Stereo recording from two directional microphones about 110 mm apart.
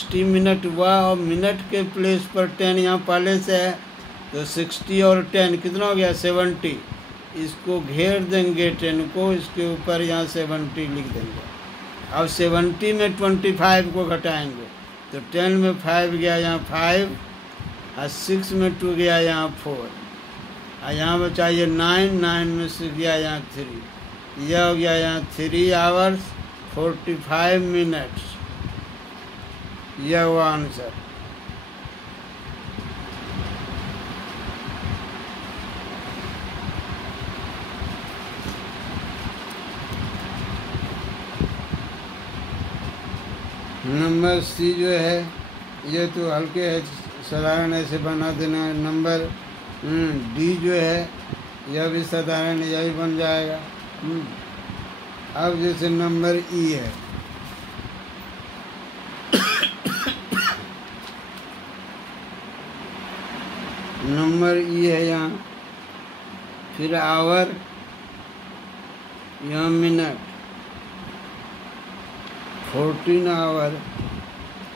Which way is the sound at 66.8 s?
15° right (ahead or behind).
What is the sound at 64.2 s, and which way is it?
Speech, 5° right (ahead or behind).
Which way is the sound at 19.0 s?
Centre (ahead or behind).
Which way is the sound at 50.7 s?
20° right (ahead or behind).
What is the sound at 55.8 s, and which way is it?
A man's voice, 20° right (ahead or behind).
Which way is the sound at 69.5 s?
10° right (ahead or behind).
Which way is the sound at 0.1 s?
Centre (ahead or behind).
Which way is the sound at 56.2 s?
25° right (ahead or behind).